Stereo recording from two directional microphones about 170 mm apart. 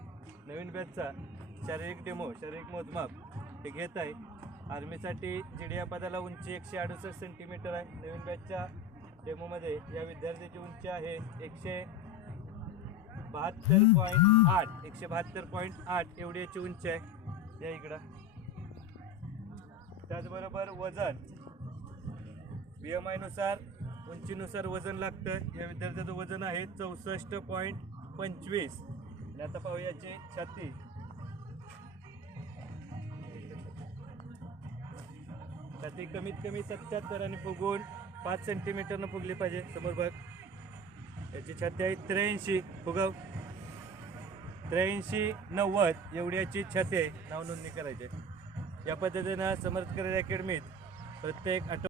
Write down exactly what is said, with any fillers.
नवीन बॅचचा शारीरिक डेमो शारीरिक मोजमाप हे घेत आहे। आर्मीसाठी जी डी या पदाला उंची एकशे अडुसष्ट सेंटीमीटर आहे। नवीन बॅचच्या डेमोमध्ये या विद्यार्थ्याची उंची आहे एकशे बहात्तर पॉईंट आठ एकशे बहात्तर पॉईंट आठ एवढी याची उंची आहे। या इकडं त्याचबरोबर वजन बी एम आयनुसार उंचीनुसार वजन लागतं। या विद्यार्थ्याचं वजन आहे चौसष्ट पॉईंट पंचवीस। आणि आता पाहू याची छाती छाती कमीत कमी सत्याहत्तर आणि फुगून पाच सेंटीमीटरनं फुगली पाहिजे। समोर बघ याची छाती आहे त्र्याऐंशी फुगव त्र्याऐंशी नव्वद एवढी याची छाती आहे। नाव नोंदणी करायची। या पद्धतीनं समर्थ करिअर अकॅडमीत प्रत्येक आठवड्यात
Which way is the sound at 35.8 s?
15° right (ahead or behind).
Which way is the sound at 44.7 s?
10° right (ahead or behind).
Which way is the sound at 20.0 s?
15° right (ahead or behind).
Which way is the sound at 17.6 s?
5° right (ahead or behind).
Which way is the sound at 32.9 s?
20° right (ahead or behind).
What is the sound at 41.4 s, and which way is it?
Speech, 15° right (ahead or behind).